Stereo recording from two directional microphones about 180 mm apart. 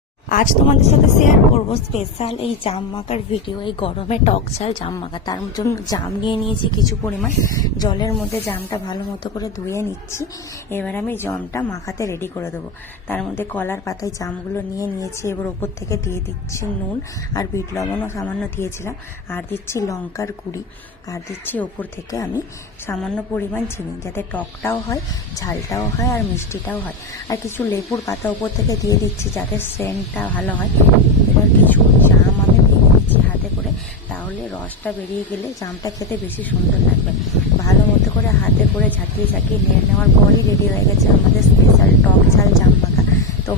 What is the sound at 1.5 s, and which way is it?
A woman's voice, 35° left (ahead or behind).